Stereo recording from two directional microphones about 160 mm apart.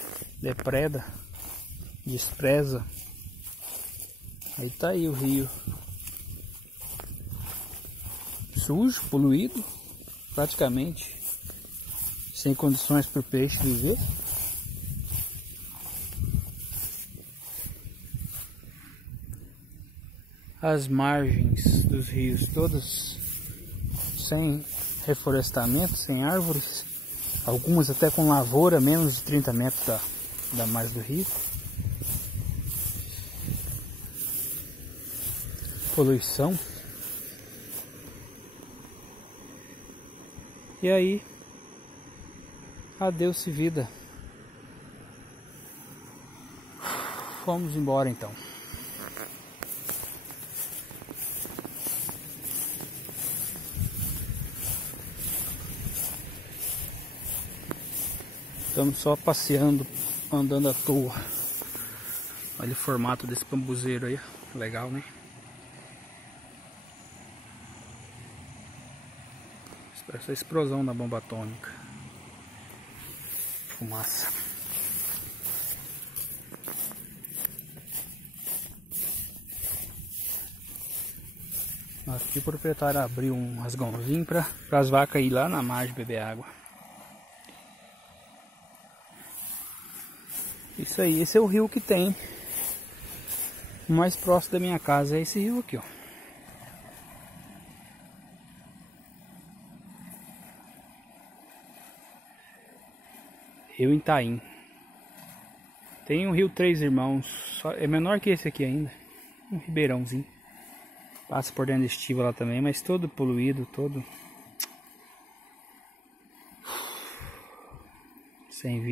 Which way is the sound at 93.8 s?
20° left (ahead or behind).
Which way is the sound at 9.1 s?
25° left (ahead or behind).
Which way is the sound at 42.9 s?
25° left (ahead or behind).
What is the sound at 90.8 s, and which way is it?
Speech, 15° left (ahead or behind).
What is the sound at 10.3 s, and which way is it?
Speech, 30° left (ahead or behind).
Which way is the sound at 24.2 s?
25° left (ahead or behind).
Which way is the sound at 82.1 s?
15° left (ahead or behind).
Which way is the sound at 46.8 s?
30° left (ahead or behind).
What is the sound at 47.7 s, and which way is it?
Speech, 25° left (ahead or behind).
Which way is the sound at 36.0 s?
30° left (ahead or behind).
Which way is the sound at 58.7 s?
25° left (ahead or behind).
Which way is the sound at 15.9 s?
Centre (ahead or behind).